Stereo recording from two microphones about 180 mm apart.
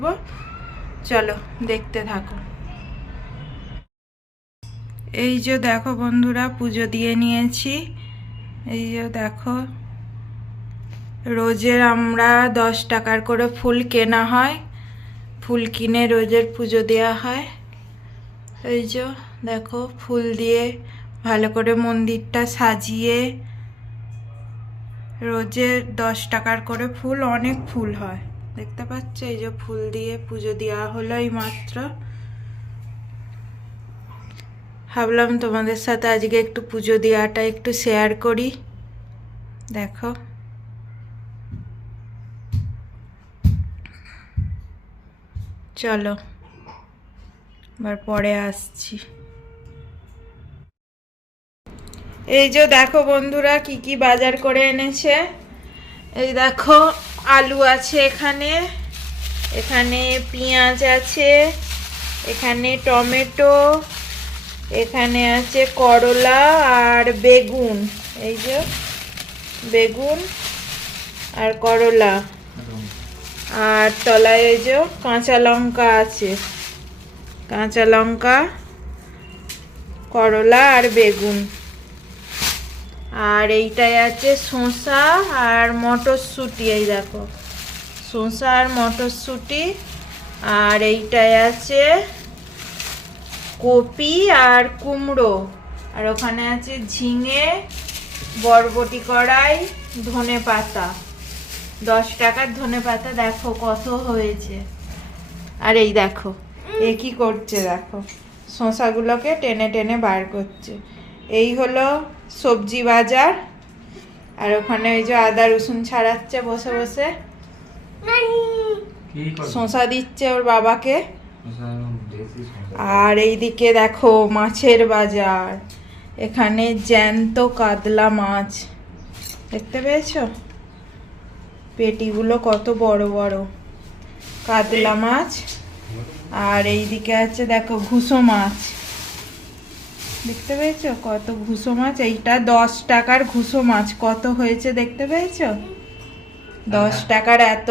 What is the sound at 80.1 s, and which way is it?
Speech, centre (ahead or behind).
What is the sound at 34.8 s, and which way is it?
Speech, 5° right (ahead or behind).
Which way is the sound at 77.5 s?
Centre (ahead or behind).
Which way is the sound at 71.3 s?
5° right (ahead or behind).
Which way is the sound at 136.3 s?
5° left (ahead or behind).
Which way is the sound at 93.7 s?
5° left (ahead or behind).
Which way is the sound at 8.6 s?
5° right (ahead or behind).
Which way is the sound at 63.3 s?
5° right (ahead or behind).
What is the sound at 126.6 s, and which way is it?
Speech, 5° left (ahead or behind).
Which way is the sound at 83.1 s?
Centre (ahead or behind).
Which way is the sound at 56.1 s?
Centre (ahead or behind).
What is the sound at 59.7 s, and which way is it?
Speech, 5° right (ahead or behind).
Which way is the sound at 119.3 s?
Centre (ahead or behind).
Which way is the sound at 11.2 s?
Centre (ahead or behind).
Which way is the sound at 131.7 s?
5° left (ahead or behind).